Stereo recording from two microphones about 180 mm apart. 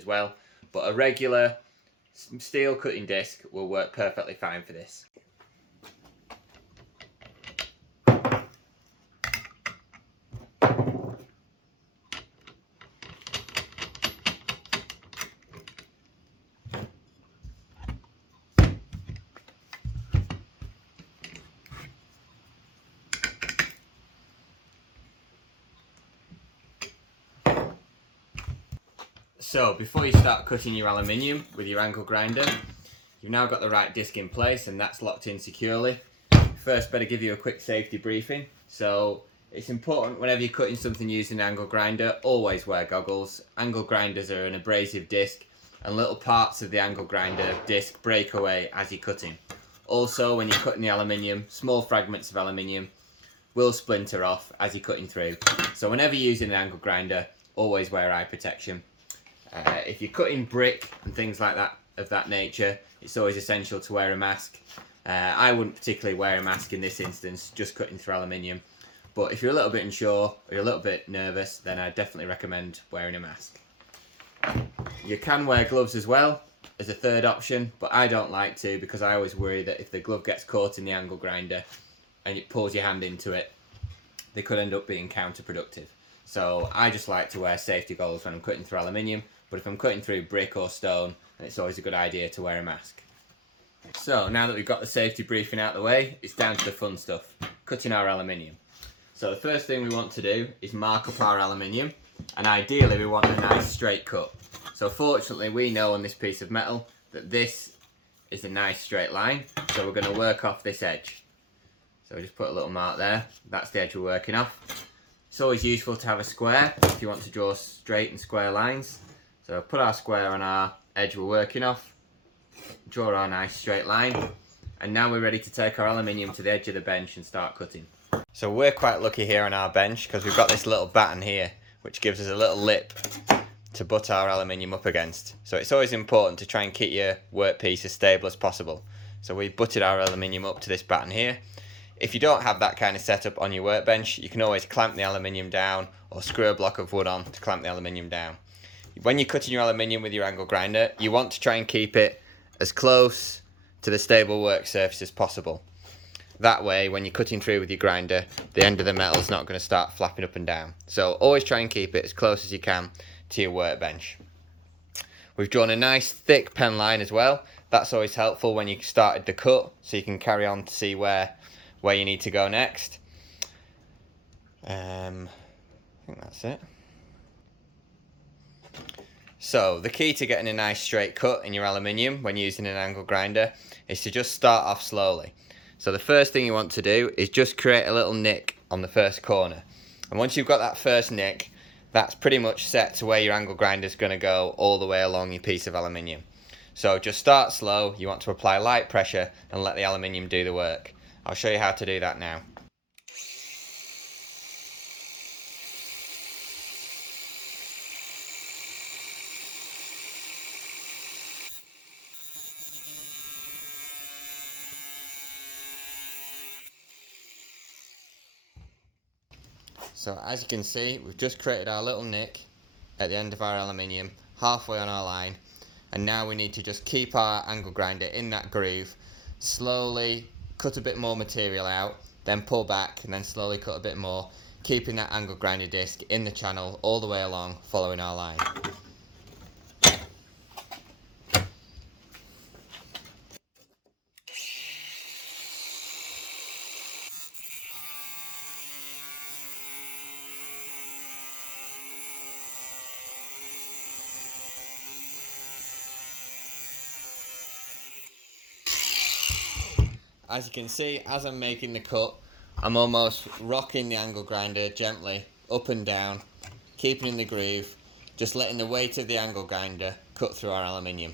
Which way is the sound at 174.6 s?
Centre (ahead or behind).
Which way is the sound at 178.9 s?
Centre (ahead or behind).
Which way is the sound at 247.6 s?
Centre (ahead or behind).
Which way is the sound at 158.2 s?
5° right (ahead or behind).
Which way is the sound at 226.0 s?
25° right (ahead or behind).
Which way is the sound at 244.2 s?
40° right (ahead or behind).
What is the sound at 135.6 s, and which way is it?
Speech, centre (ahead or behind).